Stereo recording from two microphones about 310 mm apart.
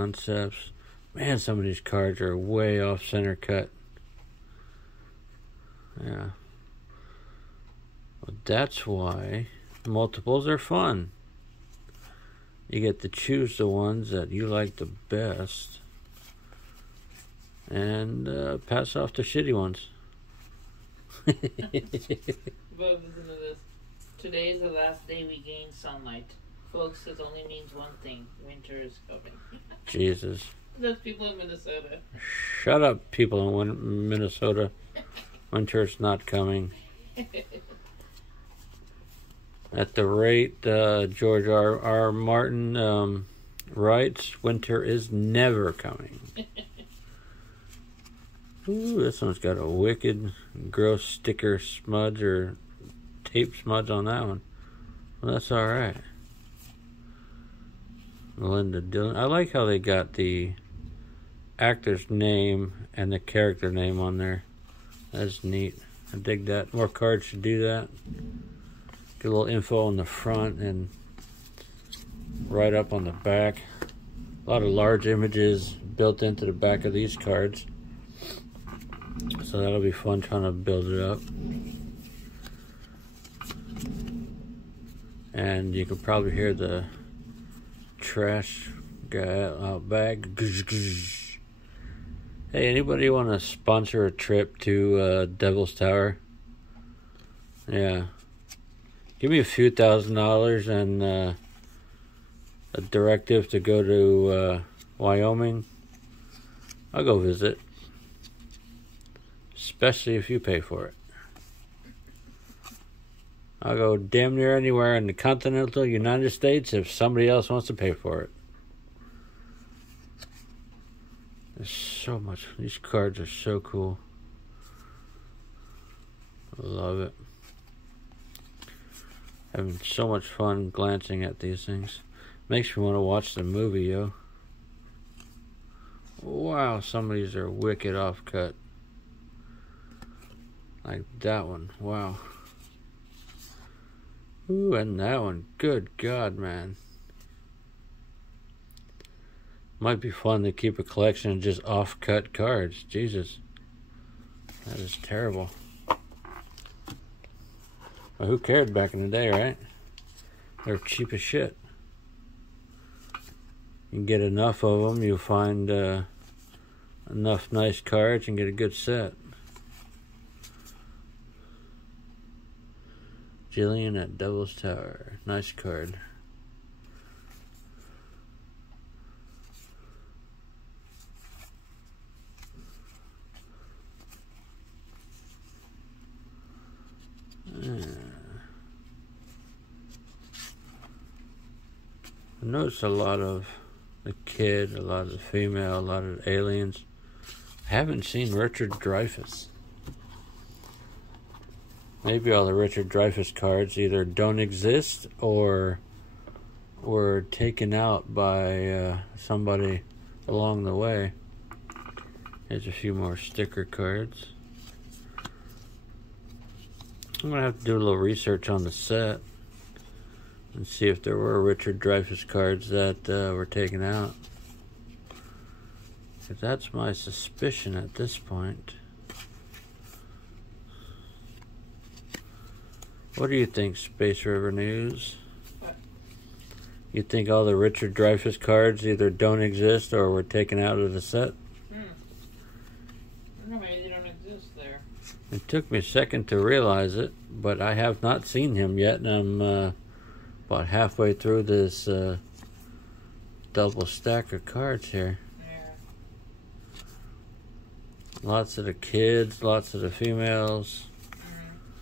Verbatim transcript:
Concepts. Man, some of these cards are way off center cut. Yeah. Well, that's why multiples are fun. You get to choose the ones that you like the best and uh, pass off the shitty ones. But listen to this. Today is the last day we gain sunlight. Folks, this only means one thing. Winter is coming. Jesus. That's people in Minnesota. Shut up, people in Minnesota. Winter's not coming. At the rate uh, George R. R. Martin um, writes, winter is never coming. Ooh, this one's got a wicked, gross sticker smudge or tape smudge on that one. Well, that's all right. Linda Dillon. I like how they got the actor's name and the character name on there. That's neat. I dig that. More cards should do that. Get a little info on the front and right up on the back. A lot of large images built into the back of these cards. So that'll be fun trying to build it up. And you can probably hear the trash guy out back. Hey, anybody want to sponsor a trip to uh, Devil's Tower? Yeah. Give me a few thousand dollars and uh, a directive to go to uh, Wyoming. I'll go visit. Especially if you pay for it. I'll go damn near anywhere in the continental United States if somebody else wants to pay for it. There's so much. These cards are so cool. I love it. Having so much fun glancing at these things. Makes me want to watch the movie, yo. Wow, some of these are wicked off cut. Like that one. Wow. Ooh, and that one. Good God, man. Might be fun to keep a collection of just off-cut cards. Jesus. That is terrible. Well, who cared back in the day, right? They're cheap as shit. You can get enough of them, you'll find uh, enough nice cards and get a good set. Jillian at Devil's Tower. Nice card. Uh, I noticed a lot of the kid, a lot of the female, a lot of the aliens. I haven't seen Richard Dreyfuss. Maybe all the Richard Dreyfuss cards either don't exist or were taken out by uh, somebody along the way. Here's a few more sticker cards. I'm going to have to do a little research on the set and see if there were Richard Dreyfuss cards that uh, were taken out. Because that's my suspicion at this point. What do you think, Space River News? You think all the Richard Dreyfuss cards either don't exist or were taken out of the set? Hmm. I don't know, maybe they don't exist there. It took me a second to realize it, but I have not seen him yet, and I'm uh, about halfway through this uh, double stack of cards here. Yeah. Lots of the kids, lots of the females.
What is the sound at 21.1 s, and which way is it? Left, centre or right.
Speech, centre.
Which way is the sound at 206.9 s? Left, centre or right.
Left.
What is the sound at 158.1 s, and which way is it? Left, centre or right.
Speech, centre.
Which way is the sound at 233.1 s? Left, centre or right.
Centre.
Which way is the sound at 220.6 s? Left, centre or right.
Centre.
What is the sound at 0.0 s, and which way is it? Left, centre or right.
Speech, centre.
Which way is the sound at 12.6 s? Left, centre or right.
Centre.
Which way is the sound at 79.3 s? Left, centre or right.
Centre.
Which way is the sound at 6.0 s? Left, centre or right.
Centre.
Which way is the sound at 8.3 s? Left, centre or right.
Centre.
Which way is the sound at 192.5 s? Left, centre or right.
Centre.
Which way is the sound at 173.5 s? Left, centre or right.
Centre.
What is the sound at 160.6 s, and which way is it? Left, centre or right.
Speech, centre.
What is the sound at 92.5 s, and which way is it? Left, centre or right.
Speech, centre.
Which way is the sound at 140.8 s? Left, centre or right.
Centre.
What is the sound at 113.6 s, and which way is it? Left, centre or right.
Speech, centre.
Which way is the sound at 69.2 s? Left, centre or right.
Centre.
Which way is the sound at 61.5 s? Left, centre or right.
Centre.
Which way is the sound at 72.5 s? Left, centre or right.
Centre.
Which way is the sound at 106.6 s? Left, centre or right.
Centre.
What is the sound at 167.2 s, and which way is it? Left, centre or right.
Speech, centre.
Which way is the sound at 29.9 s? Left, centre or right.
Centre.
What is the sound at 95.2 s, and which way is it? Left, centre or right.
Speech, centre.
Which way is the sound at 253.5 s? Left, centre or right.
Centre.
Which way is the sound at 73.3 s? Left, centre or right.
Left.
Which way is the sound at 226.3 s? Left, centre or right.
Centre.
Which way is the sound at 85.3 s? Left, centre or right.
Centre.